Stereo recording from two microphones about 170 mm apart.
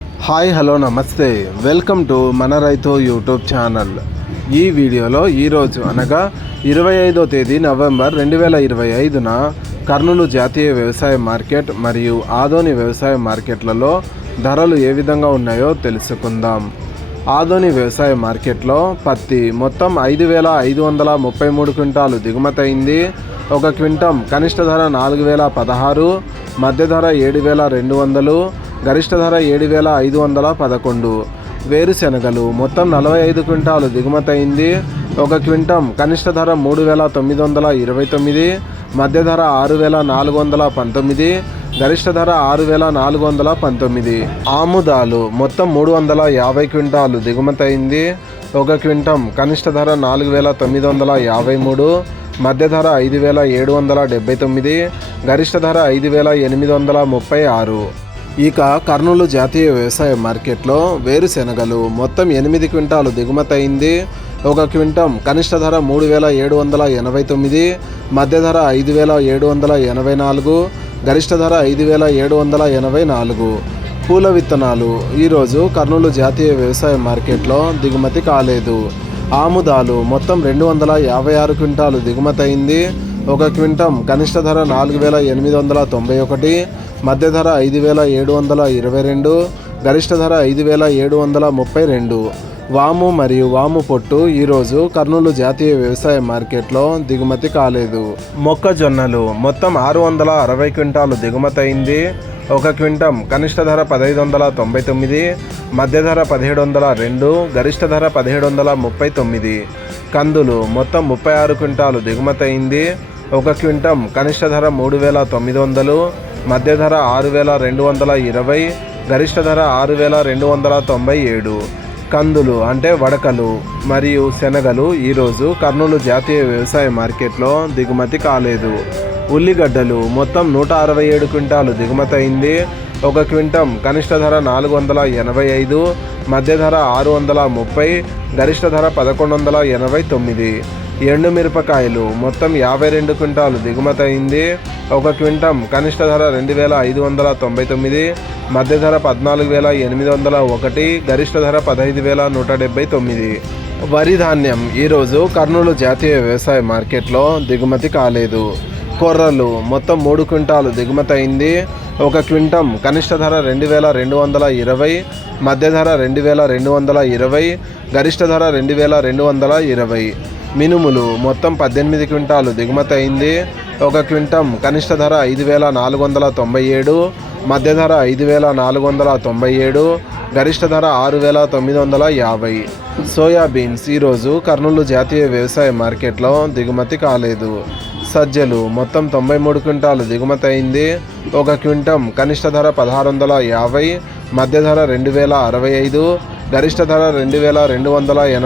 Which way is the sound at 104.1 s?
Centre (ahead or behind).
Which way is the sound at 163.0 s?
15° left (ahead or behind).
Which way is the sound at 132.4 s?
10° left (ahead or behind).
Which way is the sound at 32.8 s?
15° left (ahead or behind).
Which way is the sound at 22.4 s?
10° left (ahead or behind).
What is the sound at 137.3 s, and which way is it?
A man's voice, 10° left (ahead or behind).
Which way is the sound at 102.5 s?
Centre (ahead or behind).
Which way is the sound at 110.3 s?
10° left (ahead or behind).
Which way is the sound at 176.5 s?
Centre (ahead or behind).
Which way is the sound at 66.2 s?
5° left (ahead or behind).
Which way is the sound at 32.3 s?
Centre (ahead or behind).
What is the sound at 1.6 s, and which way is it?
Speech, 25° left (ahead or behind).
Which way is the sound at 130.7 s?
15° left (ahead or behind).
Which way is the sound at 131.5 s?
10° left (ahead or behind).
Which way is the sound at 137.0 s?
Centre (ahead or behind).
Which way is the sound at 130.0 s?
Centre (ahead or behind).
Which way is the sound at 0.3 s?
20° left (ahead or behind).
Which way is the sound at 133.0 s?
Centre (ahead or behind).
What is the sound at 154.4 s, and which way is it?
Speech, centre (ahead or behind).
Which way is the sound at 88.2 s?
5° left (ahead or behind).